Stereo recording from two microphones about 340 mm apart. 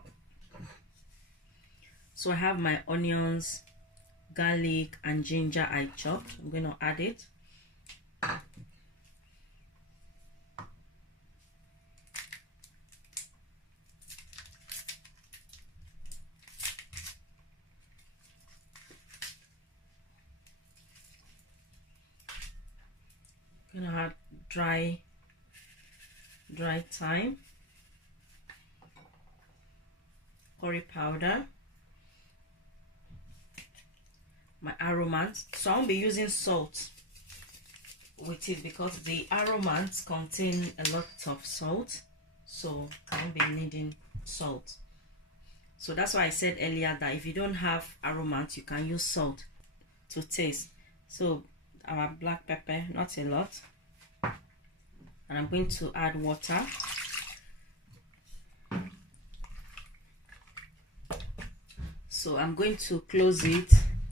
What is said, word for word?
So I have my onions, garlic and ginger I chopped. I'm going to add it. I'm going to add dry dry thyme, curry powder, my aromas. So I won't be using salt with it because the aromas contain a lot of salt, so I won't be needing salt. So that's why I said earlier that if you don't have aromas, you can use salt to taste. So our black pepper, not a lot, and I'm going to add water. So I'm going to close it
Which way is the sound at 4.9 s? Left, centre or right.
Left.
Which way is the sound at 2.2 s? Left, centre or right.
Left.